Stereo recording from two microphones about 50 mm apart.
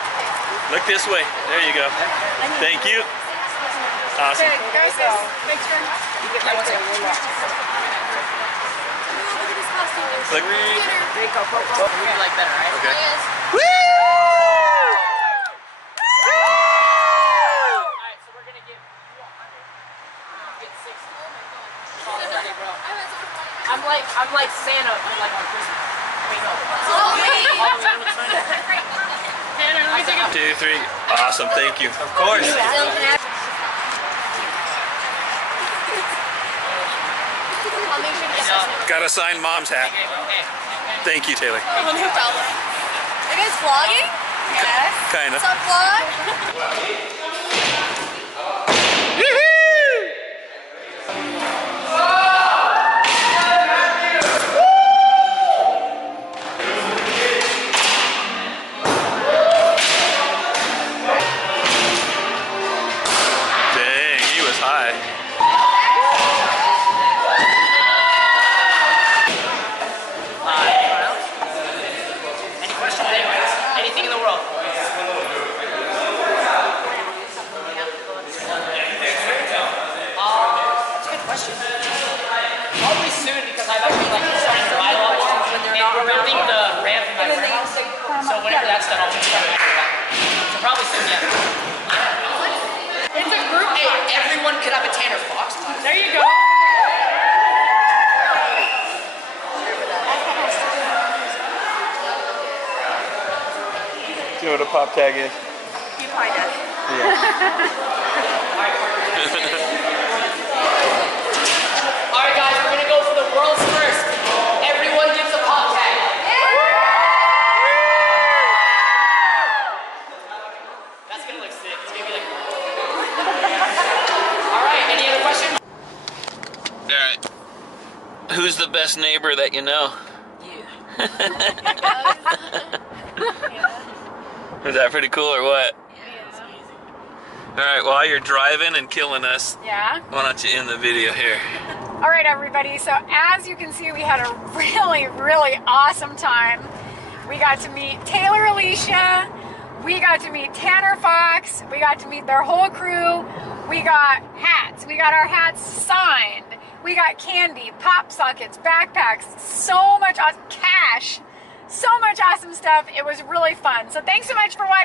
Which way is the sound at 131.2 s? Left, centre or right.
Right.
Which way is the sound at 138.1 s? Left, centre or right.
Centre.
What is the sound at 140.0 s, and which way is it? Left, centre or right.
Speech, centre.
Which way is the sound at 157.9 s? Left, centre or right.
Left.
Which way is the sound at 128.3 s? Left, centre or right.
Centre.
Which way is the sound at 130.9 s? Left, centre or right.
Right.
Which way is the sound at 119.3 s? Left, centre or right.
Left.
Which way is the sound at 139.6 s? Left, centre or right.
Centre.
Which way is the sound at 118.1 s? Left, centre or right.
Left.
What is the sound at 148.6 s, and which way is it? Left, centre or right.
A woman's voice, left.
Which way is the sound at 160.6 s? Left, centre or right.
Left.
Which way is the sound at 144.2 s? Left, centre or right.
Left.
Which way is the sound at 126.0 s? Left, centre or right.
Left.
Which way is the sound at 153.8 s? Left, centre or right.
Left.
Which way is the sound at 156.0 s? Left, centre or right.
Left.